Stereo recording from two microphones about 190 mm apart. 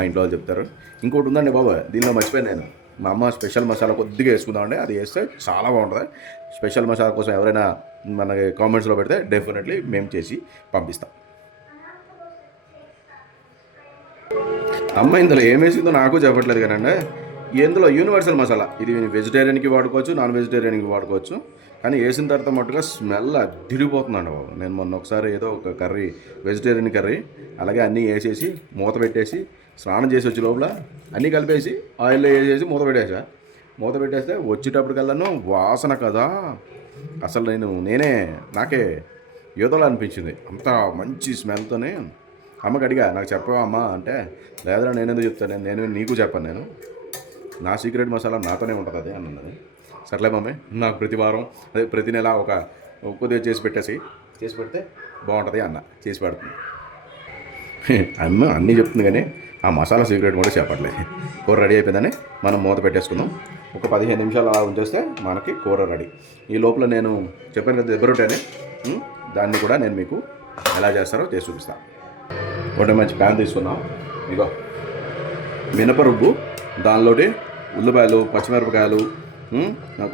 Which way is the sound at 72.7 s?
50° right (ahead or behind).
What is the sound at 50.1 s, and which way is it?
Speech, 65° right (ahead or behind).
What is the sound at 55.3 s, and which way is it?
Speech, 60° right (ahead or behind).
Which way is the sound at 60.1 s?
60° right (ahead or behind).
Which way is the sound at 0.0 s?
65° right (ahead or behind).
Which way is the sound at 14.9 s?
70° right (ahead or behind).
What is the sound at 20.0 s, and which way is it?
Speech, 60° right (ahead or behind).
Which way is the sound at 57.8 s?
55° right (ahead or behind).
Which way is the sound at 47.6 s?
65° right (ahead or behind).